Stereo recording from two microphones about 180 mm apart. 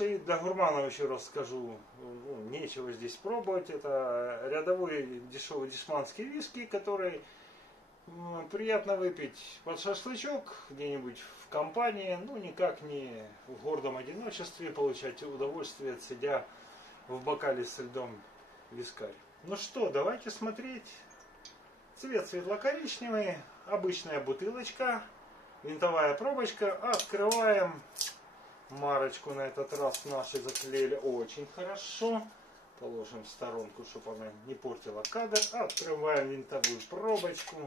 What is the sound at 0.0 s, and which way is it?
A man's voice, 15° left (ahead or behind).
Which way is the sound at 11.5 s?
15° left (ahead or behind).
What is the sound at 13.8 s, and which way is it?
Speech, 25° left (ahead or behind).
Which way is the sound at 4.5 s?
15° left (ahead or behind).